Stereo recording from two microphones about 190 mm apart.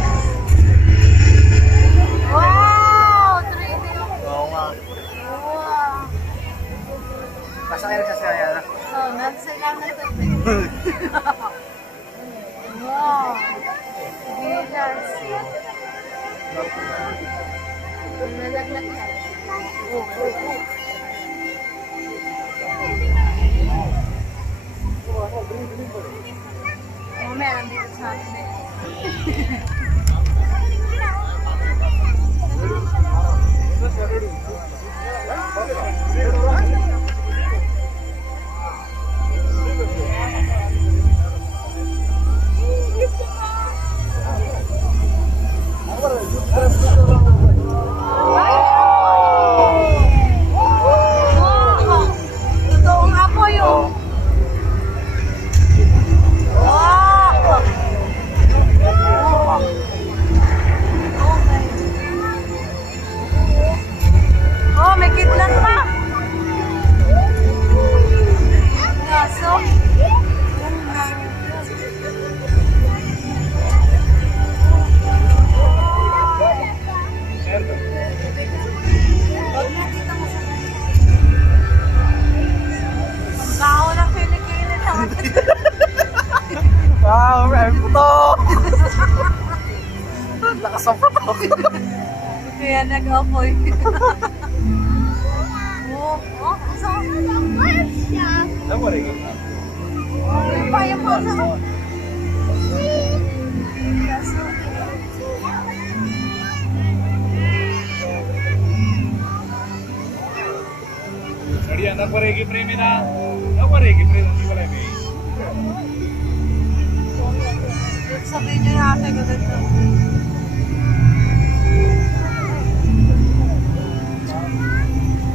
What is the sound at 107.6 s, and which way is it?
Music, 55° right (ahead or behind).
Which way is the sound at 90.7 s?
Centre (ahead or behind).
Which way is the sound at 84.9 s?
Centre (ahead or behind).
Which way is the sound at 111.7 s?
40° left (ahead or behind).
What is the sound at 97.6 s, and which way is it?
A child's voice, 40° left (ahead or behind).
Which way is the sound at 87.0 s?
Centre (ahead or behind).